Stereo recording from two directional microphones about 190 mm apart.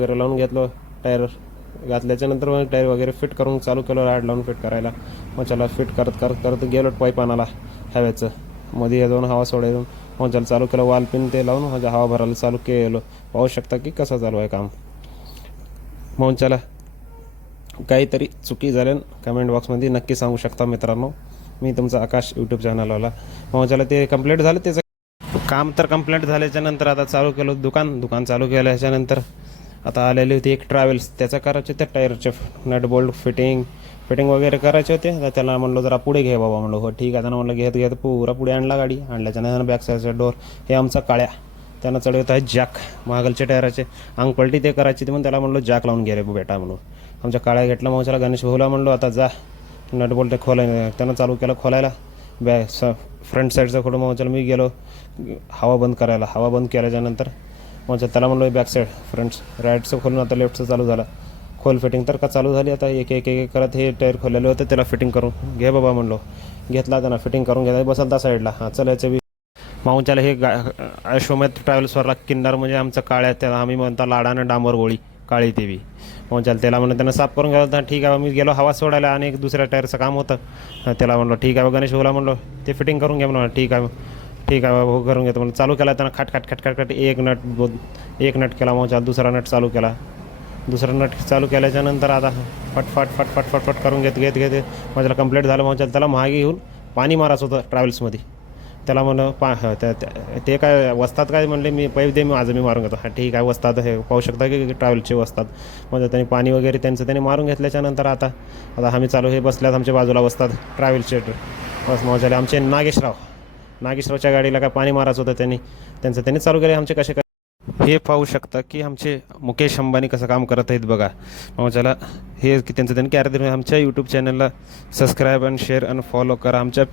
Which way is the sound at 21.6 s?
35° left (ahead or behind).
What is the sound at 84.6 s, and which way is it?
Speech, 40° left (ahead or behind).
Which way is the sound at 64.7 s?
50° left (ahead or behind).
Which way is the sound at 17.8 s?
35° left (ahead or behind).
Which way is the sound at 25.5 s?
55° left (ahead or behind).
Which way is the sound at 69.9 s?
45° left (ahead or behind).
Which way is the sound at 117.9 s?
55° left (ahead or behind).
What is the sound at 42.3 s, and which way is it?
A man's voice, 40° left (ahead or behind).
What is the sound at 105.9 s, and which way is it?
Speech, 40° left (ahead or behind).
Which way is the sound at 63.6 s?
25° left (ahead or behind).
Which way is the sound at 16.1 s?
35° left (ahead or behind).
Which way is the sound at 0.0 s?
30° left (ahead or behind).